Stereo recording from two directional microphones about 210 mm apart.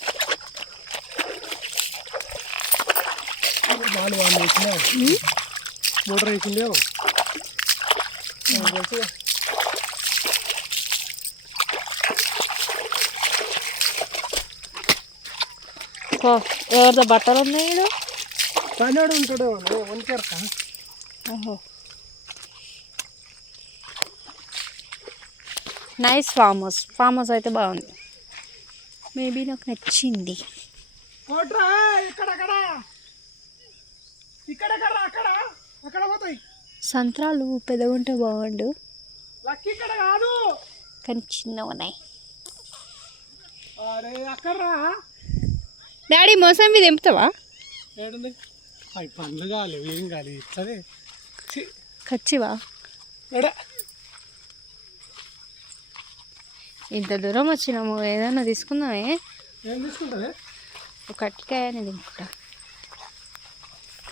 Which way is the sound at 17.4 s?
40° left (ahead or behind).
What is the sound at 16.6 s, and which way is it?
Speech, 20° left (ahead or behind).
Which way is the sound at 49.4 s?
30° left (ahead or behind).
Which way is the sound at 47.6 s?
50° left (ahead or behind).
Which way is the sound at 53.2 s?
25° left (ahead or behind).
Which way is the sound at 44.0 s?
35° left (ahead or behind).